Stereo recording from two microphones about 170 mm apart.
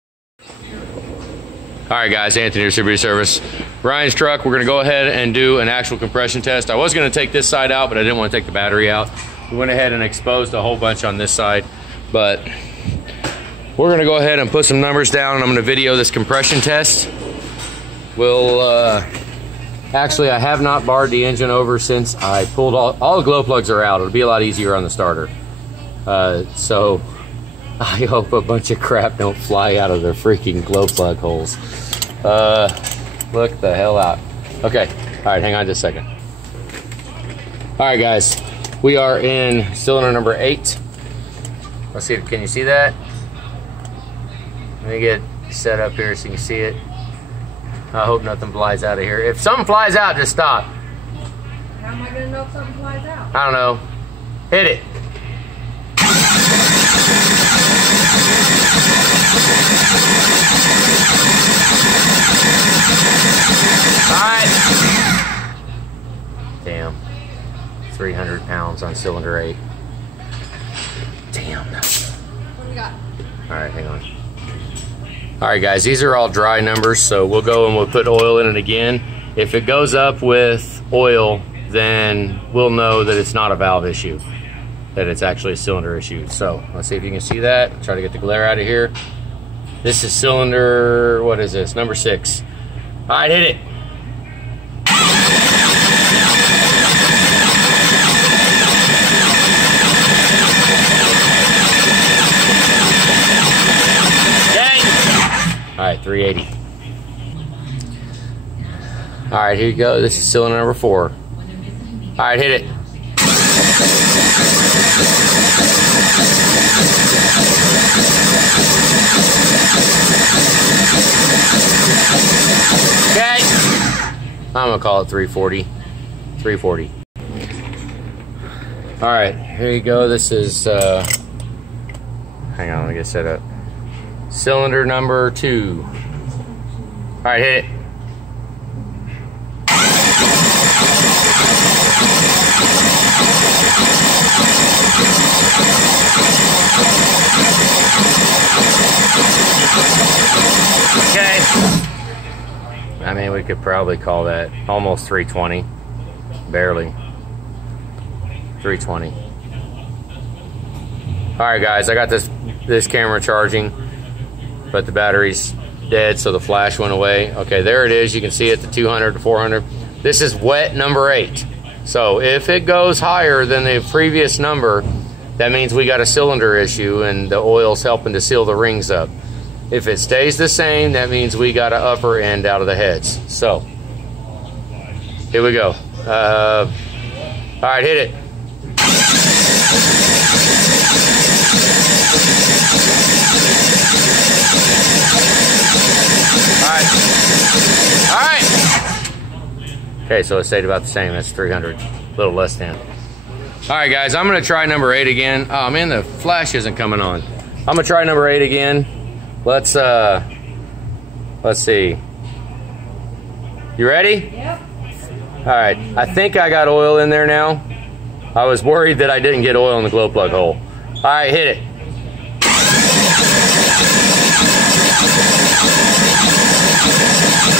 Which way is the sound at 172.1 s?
20° right (ahead or behind).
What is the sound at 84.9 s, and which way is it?
Speech, 10° right (ahead or behind).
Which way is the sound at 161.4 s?
20° right (ahead or behind).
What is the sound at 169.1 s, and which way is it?
Speech, centre (ahead or behind).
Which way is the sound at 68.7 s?
5° left (ahead or behind).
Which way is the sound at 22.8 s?
5° left (ahead or behind).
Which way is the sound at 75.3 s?
Centre (ahead or behind).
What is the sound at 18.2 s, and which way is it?
Speech, 10° left (ahead or behind).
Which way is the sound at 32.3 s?
5° right (ahead or behind).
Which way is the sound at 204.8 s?
Centre (ahead or behind).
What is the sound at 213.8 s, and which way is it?
Speech, 15° right (ahead or behind).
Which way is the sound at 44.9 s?
10° left (ahead or behind).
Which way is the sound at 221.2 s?
15° right (ahead or behind).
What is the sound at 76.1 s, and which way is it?
Speech, 20° left (ahead or behind).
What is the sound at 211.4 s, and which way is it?
Speech, 15° right (ahead or behind).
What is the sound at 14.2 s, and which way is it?
Speech, 15° right (ahead or behind).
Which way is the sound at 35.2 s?
20° left (ahead or behind).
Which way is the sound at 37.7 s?
25° left (ahead or behind).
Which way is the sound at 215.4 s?
10° right (ahead or behind).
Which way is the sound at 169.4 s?
20° right (ahead or behind).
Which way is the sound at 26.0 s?
15° left (ahead or behind).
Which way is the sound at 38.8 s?
20° left (ahead or behind).